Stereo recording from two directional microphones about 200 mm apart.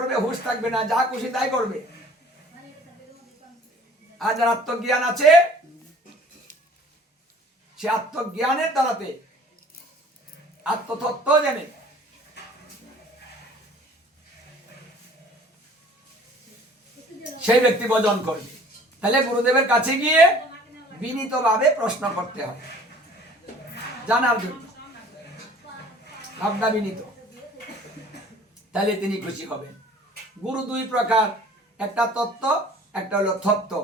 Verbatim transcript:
করবে, হুঁশ থাকবে না, যা খুশি তাই করবে। আর যার আত্মজ্ঞান আছে সে আত্মজ্ঞানের দ্বারাতে আত্মতত্ত্ব জানে। সেই ব্যক্তি ভজন করবে। তাহলে গুরুদেবের কাছে গিয়ে বিনীতভাবে প্রশ্ন করতে হবে জানার জন্য, ভাবনা বিনীত, তাহলে তিনি খুশি হবেন। গুরু দুই প্রকার, একটা তত্ত্ব, একটা হলো তত্ত্ব।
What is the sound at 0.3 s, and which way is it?
Speech, centre (ahead or behind).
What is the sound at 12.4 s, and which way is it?
Dog, 55° left (ahead or behind).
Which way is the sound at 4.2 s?
Centre (ahead or behind).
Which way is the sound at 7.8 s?
Centre (ahead or behind).